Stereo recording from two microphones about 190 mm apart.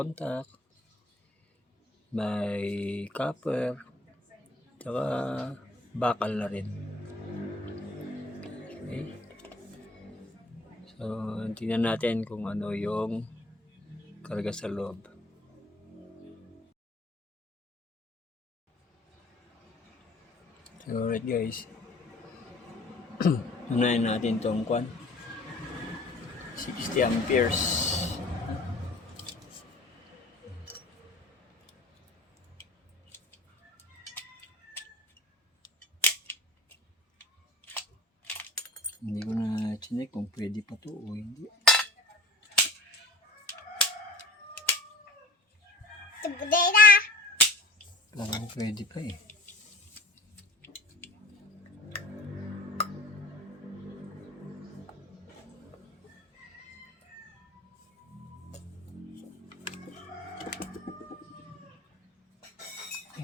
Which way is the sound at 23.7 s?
40° left (ahead or behind).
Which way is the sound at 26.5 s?
45° left (ahead or behind).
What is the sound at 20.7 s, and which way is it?
Tick-tock, 45° left (ahead or behind).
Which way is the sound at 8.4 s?
5° left (ahead or behind).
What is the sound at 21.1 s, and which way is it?
A man's voice, 50° left (ahead or behind).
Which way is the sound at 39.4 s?
20° left (ahead or behind).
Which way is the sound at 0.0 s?
5° left (ahead or behind).